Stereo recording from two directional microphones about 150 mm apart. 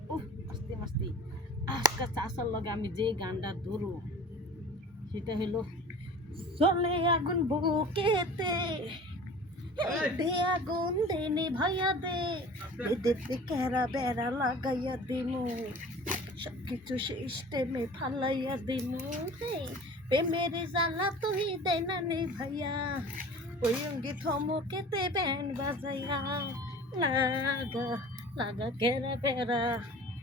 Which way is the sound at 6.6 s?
35° right (ahead or behind).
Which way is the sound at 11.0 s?
30° right (ahead or behind).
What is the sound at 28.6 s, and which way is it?
A woman's voice, 35° right (ahead or behind).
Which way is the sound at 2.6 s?
30° right (ahead or behind).